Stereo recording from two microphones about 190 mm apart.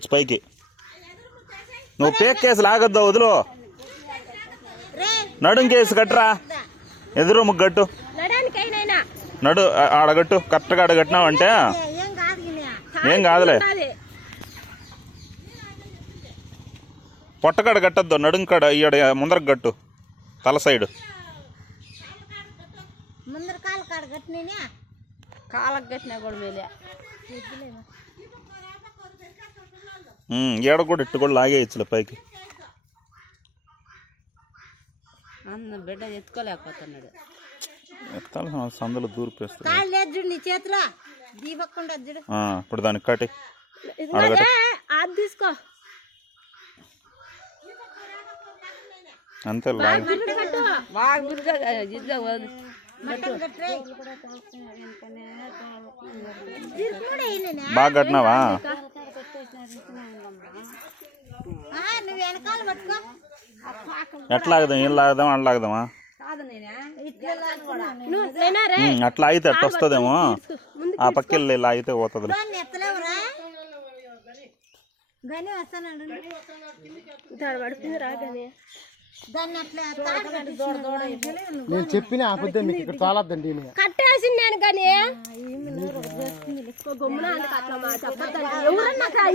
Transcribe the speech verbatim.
పైకి నువ్వు పేక్ కేసు లాగొద్దా వదులు నడుం కేసు కట్టరా ఎదురు ముగ్గు గట్టు నడు ఆడగట్టు కరెక్ట్గా ఆడగట్టినావంటే ఏం కాదులే పొట్టకాడ కట్టద్దు నడుం కాడ ఇయ్యాడ ముందరకు గట్టు తల సైడు ఏడ కూడా ఇట్టు కూడా లాగేయచ్చులే పైకి బిడ్డ ఎత్తుకోలేకపోతున్నాడు ఎత్తాలి సందులో దూరిపేస్తాడు చేతిలో ఇప్పుడు దానికి కట్టి తీసుకో అంతే బాగా కట్టినావా ఎట్లా ఆగుదాం ఏం లాగదాం అట్లా లాగదామా అట్లా అయితే అట్లా వస్తుందేమో ఆ పక్కెళ్ళి ఇలా అయితే పోతుంది నేను చెప్పిన అబద్ధం మీకు ఇక్కడ చాలద్దండి కట్టేసింది కానీ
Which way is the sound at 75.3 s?
55° left (ahead or behind).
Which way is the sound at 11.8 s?
60° left (ahead or behind).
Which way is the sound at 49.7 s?
55° left (ahead or behind).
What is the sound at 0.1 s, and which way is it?
Speech, 20° left (ahead or behind).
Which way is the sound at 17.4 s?
Centre (ahead or behind).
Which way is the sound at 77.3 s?
70° left (ahead or behind).